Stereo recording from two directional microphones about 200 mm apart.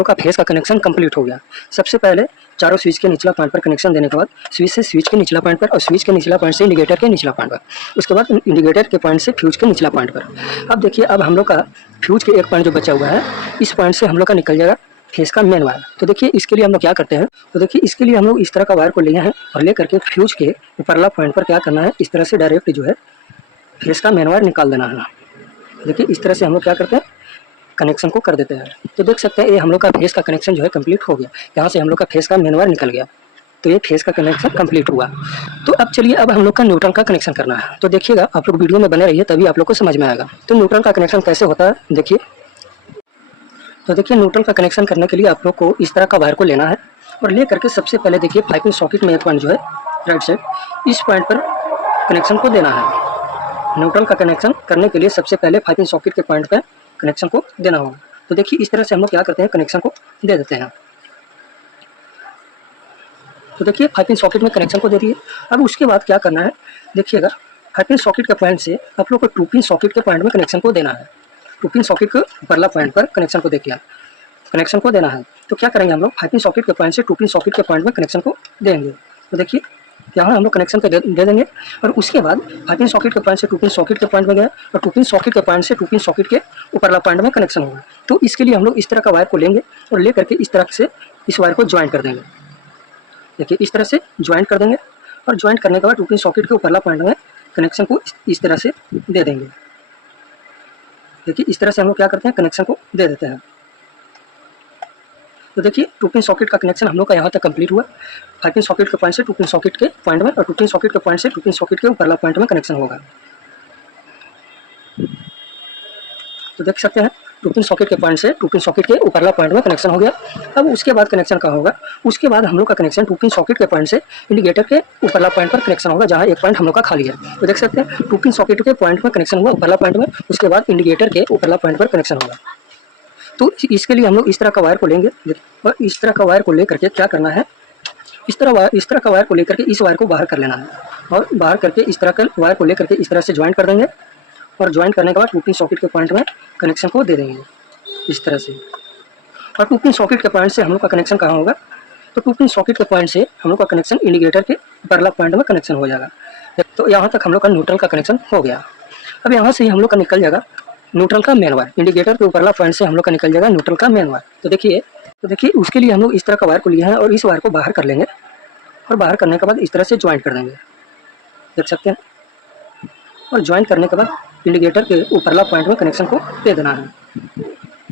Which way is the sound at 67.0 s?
60° left (ahead or behind).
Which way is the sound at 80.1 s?
60° left (ahead or behind).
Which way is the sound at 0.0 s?
60° left (ahead or behind).